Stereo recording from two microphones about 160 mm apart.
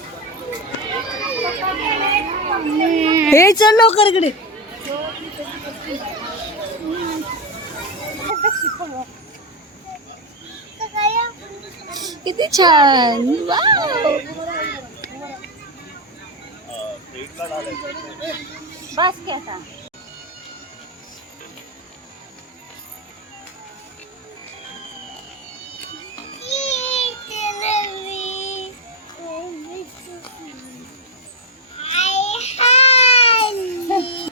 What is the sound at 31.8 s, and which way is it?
Baby cry, 40° left (ahead or behind).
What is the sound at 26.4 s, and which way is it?
Child singing, 45° left (ahead or behind).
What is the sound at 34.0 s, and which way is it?
Music, 35° left (ahead or behind).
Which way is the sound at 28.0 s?
45° left (ahead or behind).